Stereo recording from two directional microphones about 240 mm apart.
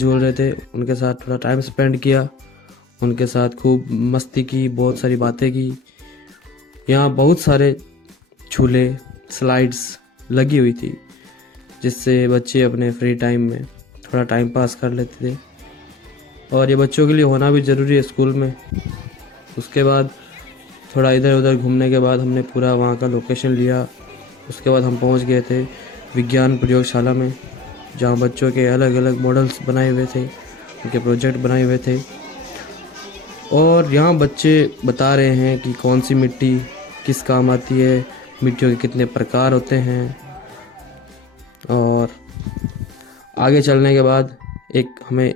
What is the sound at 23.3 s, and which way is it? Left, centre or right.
Speech, left.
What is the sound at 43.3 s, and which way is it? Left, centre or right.
Speech, left.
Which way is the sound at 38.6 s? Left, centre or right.
Left.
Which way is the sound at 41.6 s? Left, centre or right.
Left.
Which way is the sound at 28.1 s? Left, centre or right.
Left.